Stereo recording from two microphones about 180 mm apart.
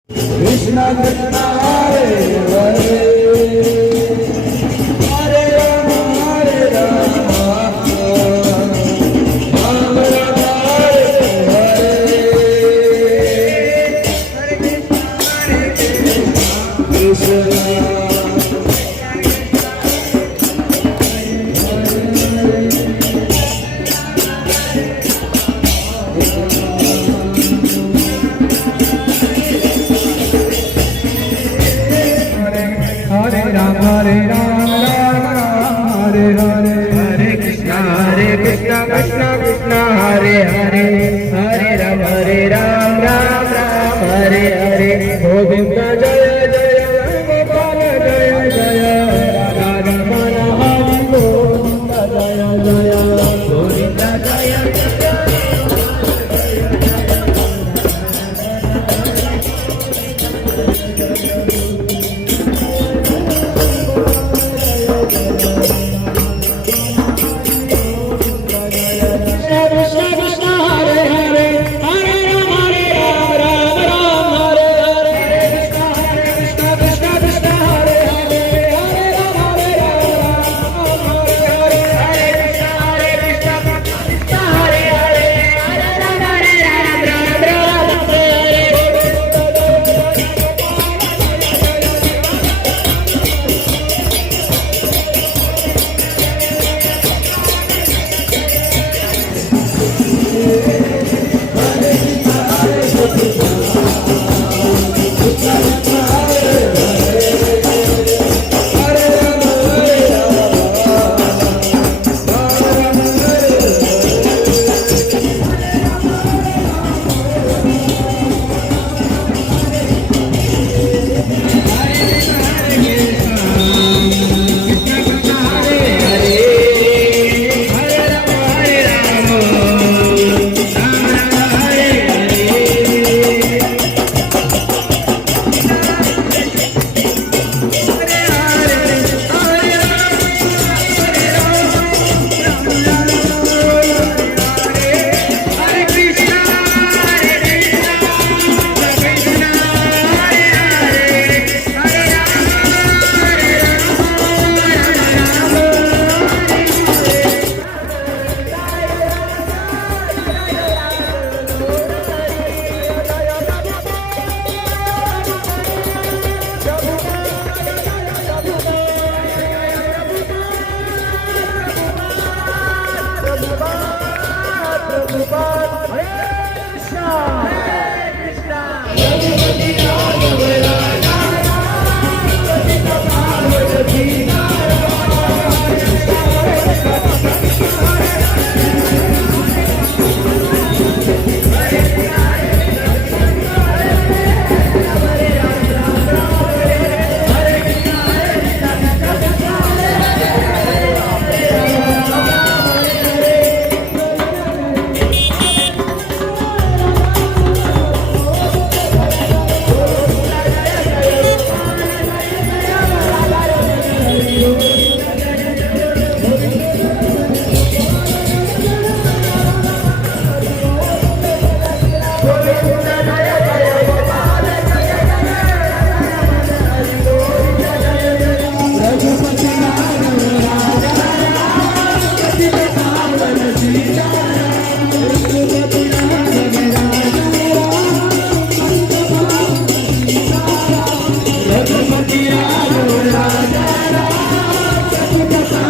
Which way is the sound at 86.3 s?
5° left (ahead or behind).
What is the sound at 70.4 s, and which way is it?
Music, 25° left (ahead or behind).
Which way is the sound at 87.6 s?
15° right (ahead or behind).